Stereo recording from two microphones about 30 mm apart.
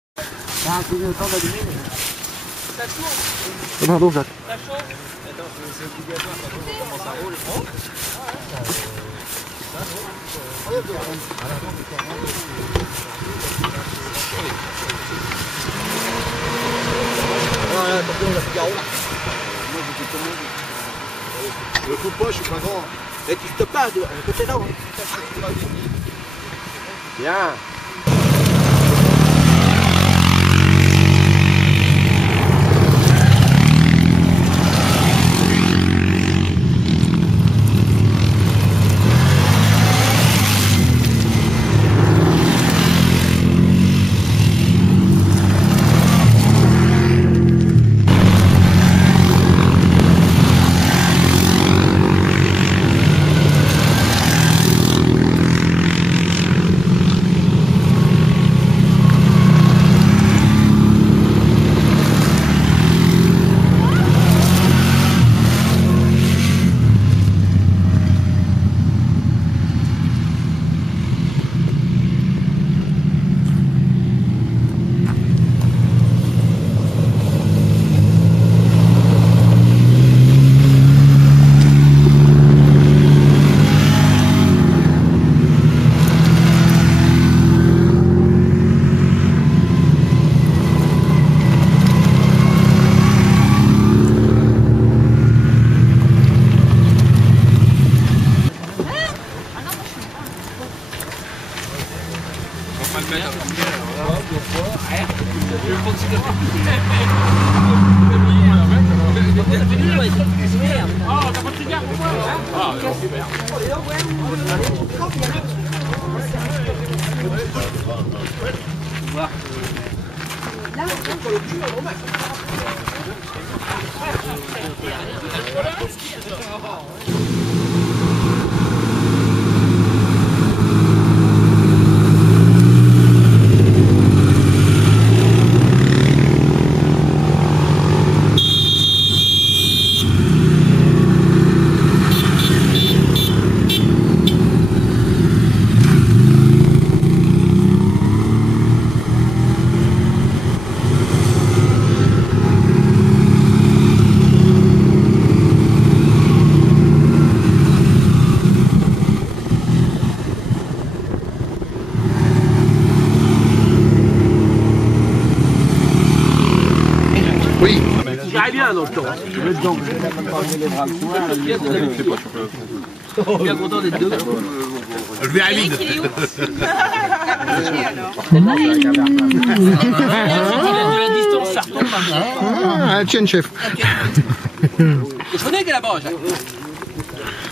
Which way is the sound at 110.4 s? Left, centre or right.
Centre.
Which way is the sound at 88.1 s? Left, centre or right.
Centre.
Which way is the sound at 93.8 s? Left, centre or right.
Right.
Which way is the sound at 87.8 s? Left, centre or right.
Right.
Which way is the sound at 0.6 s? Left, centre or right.
Centre.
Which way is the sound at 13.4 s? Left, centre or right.
Centre.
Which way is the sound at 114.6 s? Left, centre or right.
Right.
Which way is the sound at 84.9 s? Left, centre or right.
Centre.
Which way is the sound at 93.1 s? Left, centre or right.
Right.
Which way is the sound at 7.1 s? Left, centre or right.
Centre.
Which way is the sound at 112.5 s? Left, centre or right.
Centre.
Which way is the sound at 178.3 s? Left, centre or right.
Right.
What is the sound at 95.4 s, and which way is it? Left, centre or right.
Vehicle, centre.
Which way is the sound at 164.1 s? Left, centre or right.
Centre.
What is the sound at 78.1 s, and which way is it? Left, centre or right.
Vehicle, centre.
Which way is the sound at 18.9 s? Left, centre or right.
Centre.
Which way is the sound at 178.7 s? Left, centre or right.
Centre.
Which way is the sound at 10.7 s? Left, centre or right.
Centre.